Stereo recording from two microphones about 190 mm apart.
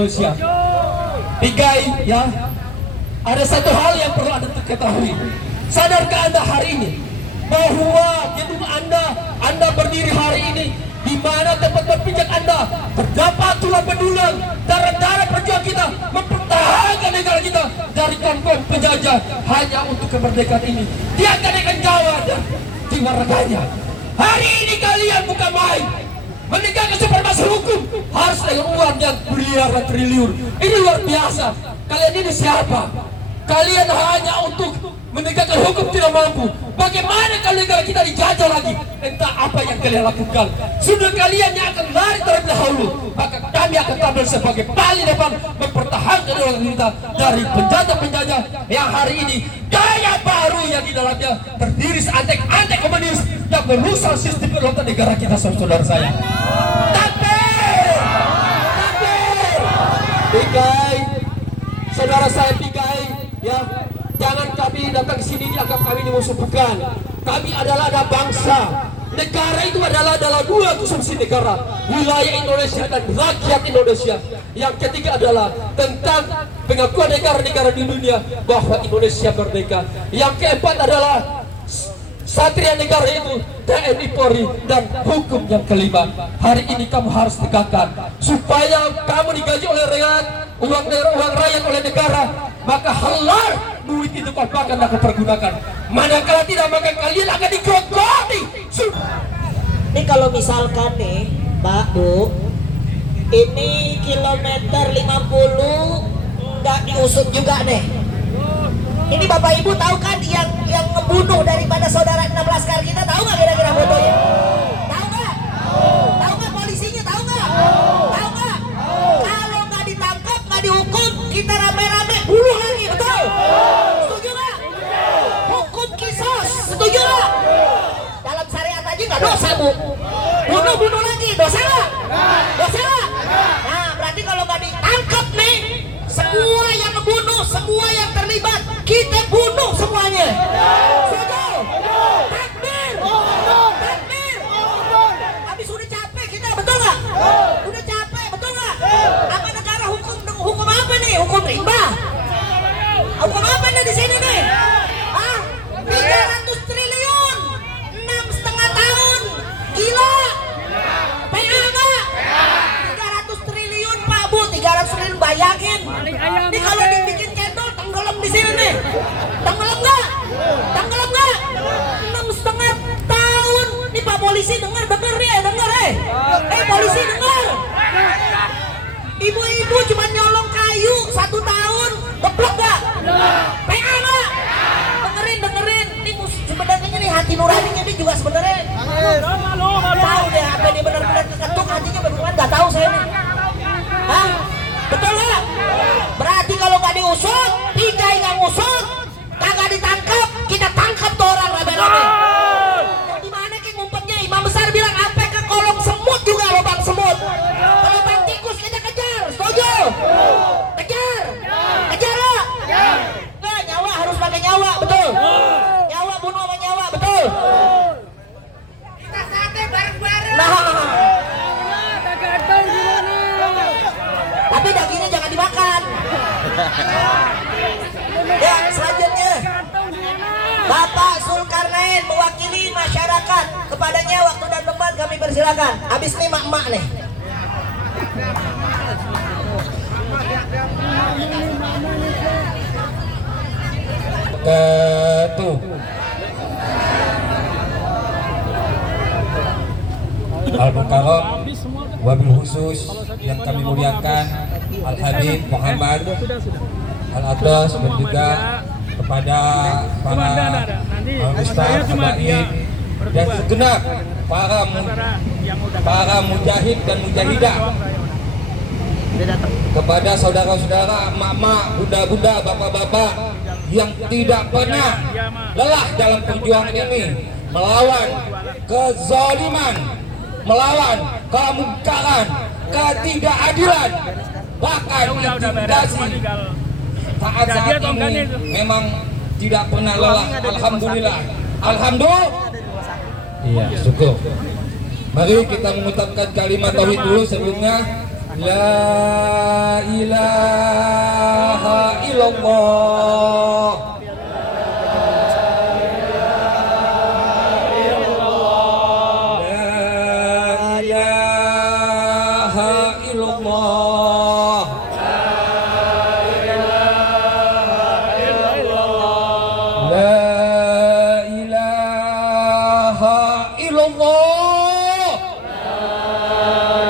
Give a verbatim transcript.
manusia. Bigay, ya. Ada satu hal yang perlu Anda ketahui. Sadarkah Anda hari ini bahwa gedung Anda, Anda berdiri hari ini, di mana tempat berpijak Anda terdapat tulang belulang darah-darah perjuangan kita mempertahankan negara kita dari kaum penjajah hanya untuk kemerdekaan ini. Tiada akan jawab dan timaraganya. Hari ini kalian bukan main. Menegakkan supremasi hukum harus dengan uang yang miliaran triliun. Ini luar biasa. Kalian ini siapa? Kalian hanya untuk menegakkan hukum tidak mampu. Bagaimana kalau negara kita dijajah lagi? Entah apa yang kalian lakukan. Sudah kalian yang akan lari terlebih dahulu, maka kami akan tampil sebagai paling depan mempertahankan negara kita dari penjajah-penjajah yang hari ini gaya baru yang di dalamnya terdiri seantek-antek komunis yang merusak sistem kedaulatan negara kita, saudara saya. Takbir! Takbir! Pikai, saudara saya Pikai, ya. Jangan kami datang ke sini dianggap kami ini musuh, bukan. Kami adalah ada bangsa. Negara itu adalah adalah dua konsumsi negara, wilayah Indonesia dan rakyat Indonesia. Yang ketiga adalah tentang pengakuan negara-negara di dunia bahwa Indonesia merdeka. Yang keempat adalah satria negara itu T N I Polri, dan hukum yang kelima. Hari ini kamu harus tegakkan supaya kamu digaji oleh rakyat, uang uang rakyat oleh negara, maka halal duit itu kau akan akan pergunakan. Manakala tidak, maka kalian akan digerogoti. Ini kalau misalkan nih Pak Bu, ini kilometer lima puluh nggak diusut juga nih. Ini Bapak Ibu tahu kan yang yang ngebunuh daripada saudara enam laskar kita, tahu nggak kira-kira fotonya? Tahu nggak? Tahu nggak polisinya? Tahu nggak? Tahu nggak? Kalau nggak ditangkap, nggak dihukum, kita rame-rame bunuh lagi, betul? Setuju nggak? Hukum kisos, setuju nggak? Dalam syariat aja nggak dosa, Bu. Bunuh-bunuh lagi, dosa nggak? Dosa nggak? Nah, berarti kalau nggak ditangkap nih, semua yang ngebunuh, semua yang terlibat, kita bunuh semuanya. Setuju? Takbir! Takbir! Habis udah capek kita, betul nggak? Udah capek, betul nggak? Apa negara hukum hukum apa nih? Hukum rimba? Hukum apa nih di sini nih? Ah, tiga ratus triliun, enam setengah tahun, gila? P A nggak? tiga ratus triliun Pak Bu, tiga ratus triliun, bayangin. Ini kalau dibikin cendol tenggelam di sini nih, tenggelam nggak? Tenggelam nggak? Enam setengah tahun. Nih Pak polisi dengar dengar ya dengar eh, eh polisi dengar. Ibu-ibu cuma nyolong kayu satu tahun, keplok gak? P A gak? Dengerin, dengerin. Ini sebenarnya nih hati nuraninya dia juga sebenarnya tahu deh apa dia benar-benar keketuk hatinya bagaimana, gak tahu saya nih. Hah? Betul gak? Berarti kalau gak diusut, tiga yang ngusut, kagak ditangkap, kita tangkap tuh orang rame-rame. Di mana kayak ngumpetnya? Imam besar bilang sampai ke kolong semut juga, lubang semut. Kalau lubang tikus kita kejar, setuju? Kejar, kejar lah. Nggak, nyawa harus pakai nyawa, betul? Nyawa bunuh sama nyawa, betul? Kita sate bareng-bareng. Nah, tapi dagingnya jangan dimakan. Ya, selanjutnya Bapak Zulkarnain mewakili masyarakat. Kepadanya waktu dan tempat kami persilakan. Habis nih mak-mak nih. Ketuh. Al-Mukarram wabil khusus yang kami muliakan Al-Habib Muhammad Al-Abbas dan juga kepada para Al-Ustaz, Habaib dan segenap para para mujahid dan mujahidah, kepada saudara-saudara, emak-emak, bunda-bunda, bapak-bapak yang tidak pernah lelah dalam perjuangan ini melawan kezaliman, melawan kemungkaran, ketidakadilan, bahkan intimidasi. Saat-saat ini memang tidak pernah lelah. Alhamdulillah. Alhamdulillah. Iya, syukur. Mari kita mengucapkan kalimat tauhid dulu sebelumnya. La ilaha illallah.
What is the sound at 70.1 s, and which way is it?
A man's voice, 35° left (ahead or behind).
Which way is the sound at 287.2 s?
25° right (ahead or behind).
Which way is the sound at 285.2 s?
10° right (ahead or behind).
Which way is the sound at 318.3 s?
40° left (ahead or behind).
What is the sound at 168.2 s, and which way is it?
Chatter, 10° right (ahead or behind).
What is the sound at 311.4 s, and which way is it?
Singing, 30° right (ahead or behind).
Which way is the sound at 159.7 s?
10° right (ahead or behind).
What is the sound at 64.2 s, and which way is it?
Speech, 35° left (ahead or behind).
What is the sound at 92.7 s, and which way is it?
A man's voice, 35° left (ahead or behind).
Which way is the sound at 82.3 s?
35° left (ahead or behind).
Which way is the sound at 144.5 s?
35° right (ahead or behind).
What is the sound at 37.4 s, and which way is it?
A man's voice, 30° left (ahead or behind).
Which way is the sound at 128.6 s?
10° right (ahead or behind).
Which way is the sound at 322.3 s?
25° right (ahead or behind).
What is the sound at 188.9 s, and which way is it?
Speech, 20° right (ahead or behind).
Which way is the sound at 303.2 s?
5° left (ahead or behind).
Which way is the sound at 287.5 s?
10° right (ahead or behind).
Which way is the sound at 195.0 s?
10° right (ahead or behind).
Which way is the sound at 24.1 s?
35° left (ahead or behind).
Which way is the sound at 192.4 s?
10° right (ahead or behind).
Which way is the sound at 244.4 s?
30° right (ahead or behind).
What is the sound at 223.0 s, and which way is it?
Run, 55° right (ahead or behind).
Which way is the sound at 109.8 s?
Centre (ahead or behind).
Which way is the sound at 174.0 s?
10° right (ahead or behind).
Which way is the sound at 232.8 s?
10° right (ahead or behind).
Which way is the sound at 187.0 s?
10° right (ahead or behind).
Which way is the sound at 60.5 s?
35° left (ahead or behind).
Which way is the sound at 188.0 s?
10° right (ahead or behind).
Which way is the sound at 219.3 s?
45° right (ahead or behind).